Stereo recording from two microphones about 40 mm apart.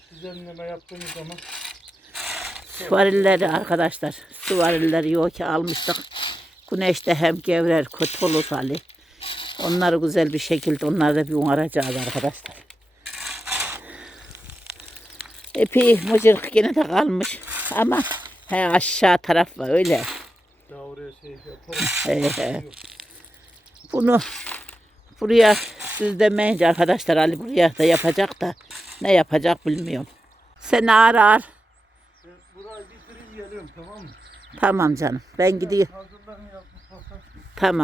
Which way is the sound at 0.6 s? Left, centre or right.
Left.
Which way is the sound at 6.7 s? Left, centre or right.
Centre.